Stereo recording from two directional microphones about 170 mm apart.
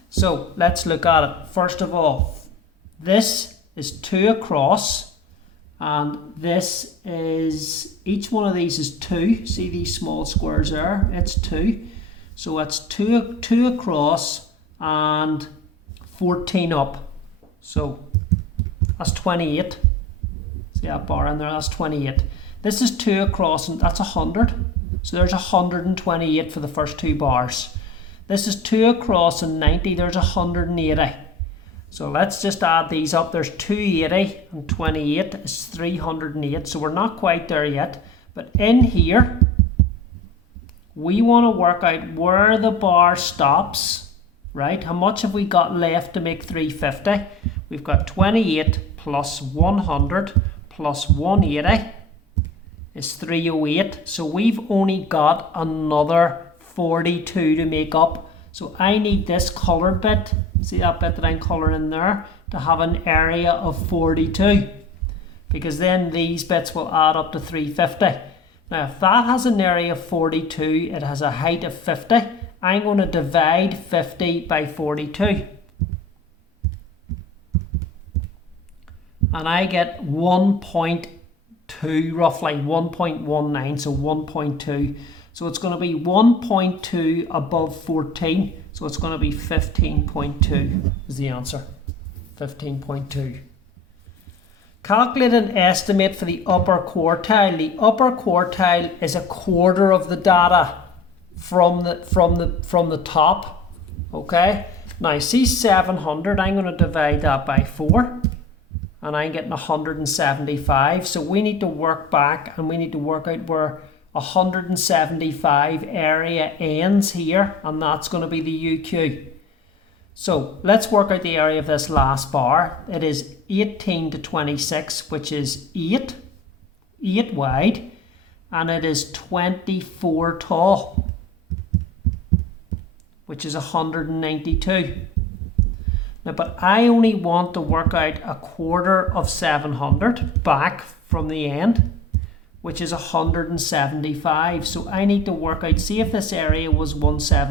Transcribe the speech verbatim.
So let's look at it. First of all, this is two across, and this is, each one of these is two. See these small squares there? It's two. So it's two, two across and fourteen up. So that's twenty-eight. See that bar in there? That's twenty-eight. This is two across, and that's one hundred. So there's one hundred twenty-eight for the first two bars. This is two across and ninety. There's one hundred eighty. So let's just add these up. There's two eighty and twenty-eight is three hundred eight. So we're not quite there yet. But in here, we want to work out where the bar stops, right? How much have we got left to make three fifty? We've got twenty-eight plus one hundred plus one eighty is three oh eight. So we've only got another forty-two to make up. So I need this coloured bit, see that bit that I'm colouring in there, to have an area of forty-two. Because then these bits will add up to three fifty. Now if that has an area of forty-two, it has a height of fifty. I'm going to divide fifty by forty-two. And I get one point two, roughly one point one nine, so one point two. So it's going to be one point two above fourteen. So it's going to be fifteen point two is the answer. fifteen point two. Calculate an estimate for the upper quartile. The upper quartile is a quarter of the data from the from the from the top. Okay. Now see seven hundred. I'm going to divide that by four. And I'm getting one hundred seventy-five. So we need to work back and we need to work out where one hundred seventy-five area ends here, and that's going to be the U Q. So let's work out the area of this last bar. It is eighteen to twenty-six, which is eight, eight wide, and it is twenty-four tall, which is one hundred ninety-two. Now, but I only want to work out a quarter of seven hundred back from the end, which is one hundred seventy-five. So I need to work out, see if this area was one seventy.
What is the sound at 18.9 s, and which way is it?
Speech, 10° left (ahead or behind).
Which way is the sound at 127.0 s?
30° left (ahead or behind).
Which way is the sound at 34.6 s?
Centre (ahead or behind).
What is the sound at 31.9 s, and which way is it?
Speech, 15° left (ahead or behind).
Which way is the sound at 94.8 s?
20° left (ahead or behind).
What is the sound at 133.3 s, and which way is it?
Speech, 10° left (ahead or behind).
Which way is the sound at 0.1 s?
20° left (ahead or behind).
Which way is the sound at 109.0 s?
5° left (ahead or behind).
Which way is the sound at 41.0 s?
35° left (ahead or behind).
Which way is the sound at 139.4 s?
Centre (ahead or behind).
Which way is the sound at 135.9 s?
20° left (ahead or behind).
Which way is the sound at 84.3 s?
25° left (ahead or behind).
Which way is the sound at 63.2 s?
30° left (ahead or behind).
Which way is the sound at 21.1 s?
35° left (ahead or behind).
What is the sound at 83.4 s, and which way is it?
Speech, 20° left (ahead or behind).